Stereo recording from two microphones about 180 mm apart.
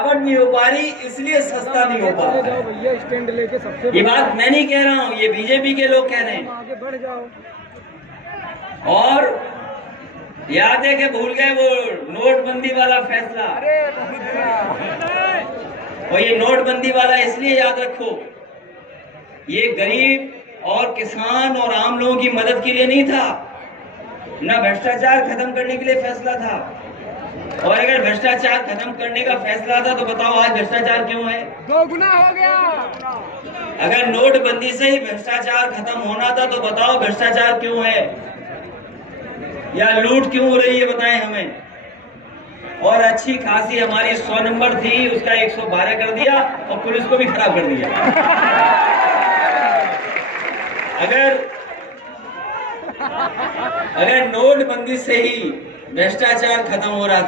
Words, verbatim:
नहीं हो पा रही, इसलिए सस्ता नहीं हो पा रहा है। स्टैंड लेके सबसे ये बात मैं नहीं कह रहा हूँ, ये बीजेपी के लोग कह रहे हैं। आगे बढ़ जाओ। और याद है कि भूल गए वो नोटबंदी वाला फैसला। और ये नोटबंदी वाला इसलिए याद रखो, ये गरीब और किसान और आम लोगों की मदद के लिए नहीं था, न भ्रष्टाचार खत्म करने के लिए फैसला था। और अगर भ्रष्टाचार खत्म करने का फैसला था तो बताओ आज भ्रष्टाचार क्यों है? दोगुना हो गया। अगर नोटबंदी से ही भ्रष्टाचार खत्म होना था तो बताओ भ्रष्टाचार क्यों है, या लूट क्यों हो रही है, बताएं हमें। और अच्छी खासी हमारी सौ नंबर थी, उसका एक सौ बारह कर दिया और पुलिस को भी खराब कर दिया। अगर अगर नोटबंदी से ही भ्रष्टाचार खत्म हो रहा था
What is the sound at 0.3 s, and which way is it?
A man's voice, 45° left (ahead or behind).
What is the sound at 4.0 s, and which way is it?
A man's voice, 60° left (ahead or behind).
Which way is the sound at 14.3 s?
65° left (ahead or behind).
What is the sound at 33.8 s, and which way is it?
A man's voice, 45° left (ahead or behind).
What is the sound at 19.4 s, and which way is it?
A man's voice, 40° left (ahead or behind).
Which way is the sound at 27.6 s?
40° left (ahead or behind).